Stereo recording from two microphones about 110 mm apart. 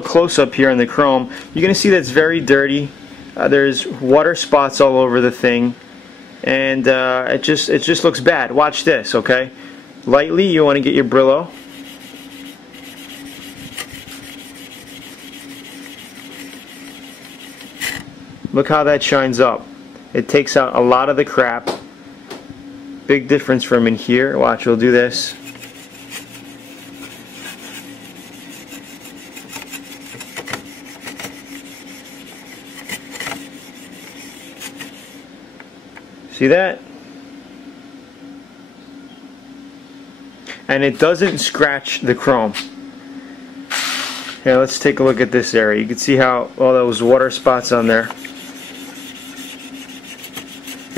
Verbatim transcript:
Close up here on the chrome, you're going to see that it's very dirty. Uh, there's water spots all over the thing, and uh, it just it just looks bad. Watch this, okay? Lightly, you want to get your Brillo. Look how that shines up. It takes out a lot of the crap. Big difference from in here. Watch, we'll do this. See that? And it doesn't scratch the chrome. Here, let's take a look at this area. You can see how all those water spots on there.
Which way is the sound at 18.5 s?
15° left (ahead or behind).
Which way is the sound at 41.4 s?
25° left (ahead or behind).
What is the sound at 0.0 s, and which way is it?
Speech, 15° left (ahead or behind).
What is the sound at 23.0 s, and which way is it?
Speech, 20° left (ahead or behind).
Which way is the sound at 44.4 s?
15° left (ahead or behind).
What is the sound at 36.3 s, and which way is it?
Speech, 15° left (ahead or behind).